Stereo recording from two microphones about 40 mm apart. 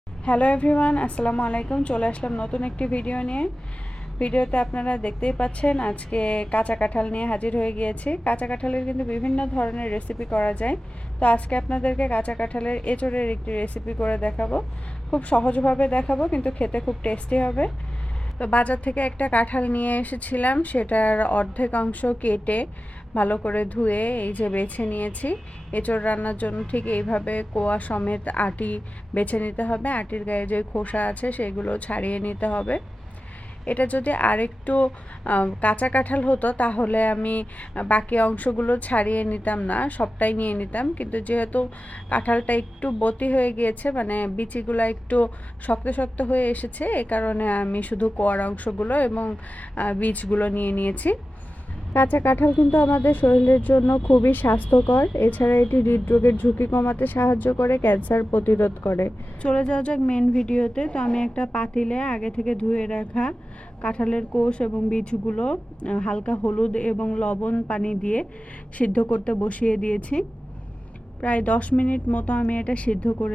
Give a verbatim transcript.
Hello everyone, আসসালামু আলাইকুম। চলে আসলাম নতুন একটি ভিডিও নিয়ে। ভিডিওতে আপনারা দেখতেই পাচ্ছেন আজকে কাঁচা কাঁঠাল নিয়ে হাজির হয়ে গিয়েছি। কাঁচা কাঁঠালের কিন্তু বিভিন্ন ধরনের রেসিপি করা যায়, তো আজকে আপনাদেরকে কাঁচা কাঁঠালের এঁচড়ের একটি রেসিপি করে দেখাবো। খুব সহজভাবে দেখাবো, কিন্তু খেতে খুব টেস্টি হবে। তো বাজার থেকে একটা কাঁঠাল নিয়ে এসেছিলাম, সেটার অর্ধেক অংশ কেটে ভালো করে ধুয়ে এই যে বেছে নিয়েছি। এঁচড় রান্নার জন্য ঠিক এইভাবে কোয়া সমেত আটি বেছে নিতে হবে। আটির গায়ে যে খোসা আছে সেগুলো ছাড়িয়ে নিতে হবে। এটা যদি আরেকটু কাঁচা কাঁঠাল হতো তাহলে আমি বাকি অংশগুলো ছাড়িয়ে নিতাম না, সবটাই নিয়ে নিতাম। কিন্তু যেহেতু কাঁঠালটা একটু বতি হয়ে গিয়েছে, মানে বিচিগুলো একটু শক্ত শক্ত হয়ে এসেছে, এই কারণে আমি শুধু কোয়ার অংশগুলো এবং বীজগুলো নিয়ে নিয়েছি। কাঁচা কাঁঠাল কিন্তু আমাদের শরীরের জন্য খুবই স্বাস্থ্যকর। এছাড়া এটি হৃদরোগের ঝুঁকি কমাতে সাহায্য করে, ক্যান্সার প্রতিরোধ করে। চলে যাওয়া যাক মেন ভিডিওতে। তো আমি একটা পাতিলে আগে থেকে ধুয়ে রাখা কাঁঠালের কোষ এবং বীজগুলো হালকা হলুদ এবং লবণ পানি দিয়ে সিদ্ধ করতে বসিয়ে দিয়েছি। প্রায় দশ মিনিট মতো আমি এটা সিদ্ধ করে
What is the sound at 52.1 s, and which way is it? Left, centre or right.
Speech, left.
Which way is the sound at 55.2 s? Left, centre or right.
Left.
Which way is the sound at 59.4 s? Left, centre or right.
Left.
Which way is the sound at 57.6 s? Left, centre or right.
Left.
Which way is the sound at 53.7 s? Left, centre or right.
Left.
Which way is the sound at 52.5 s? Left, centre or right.
Left.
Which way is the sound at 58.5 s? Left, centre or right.
Left.